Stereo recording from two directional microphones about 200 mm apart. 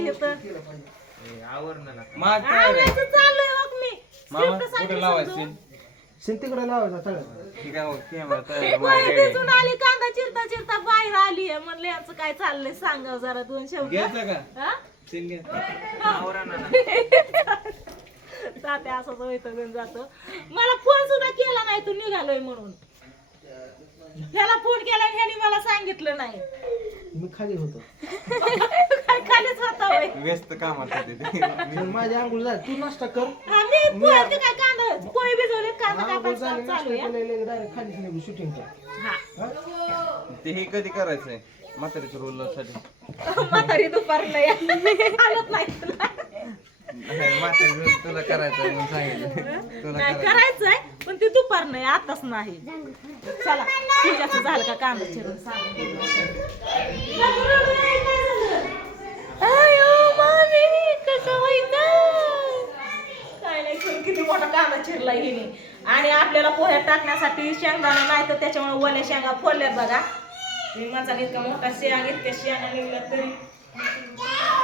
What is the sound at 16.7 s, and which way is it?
A man's voice, 15° right (ahead or behind).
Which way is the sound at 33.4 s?
40° right (ahead or behind).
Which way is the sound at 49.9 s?
60° right (ahead or behind).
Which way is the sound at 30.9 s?
Centre (ahead or behind).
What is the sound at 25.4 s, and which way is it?
A woman's voice, 45° right (ahead or behind).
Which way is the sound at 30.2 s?
20° right (ahead or behind).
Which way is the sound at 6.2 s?
10° right (ahead or behind).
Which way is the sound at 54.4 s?
5° right (ahead or behind).